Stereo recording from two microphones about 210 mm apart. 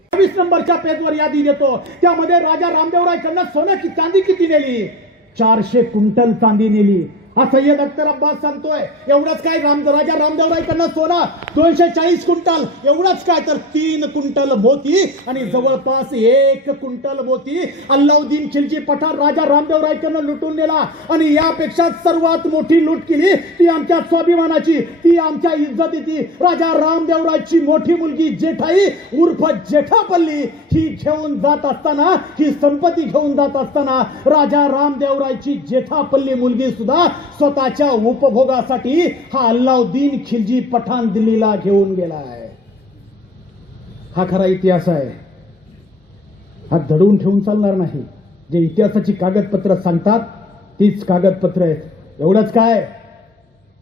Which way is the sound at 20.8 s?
20° right (ahead or behind).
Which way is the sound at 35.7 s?
15° right (ahead or behind).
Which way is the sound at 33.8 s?
20° right (ahead or behind).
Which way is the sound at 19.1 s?
25° right (ahead or behind).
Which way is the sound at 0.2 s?
50° right (ahead or behind).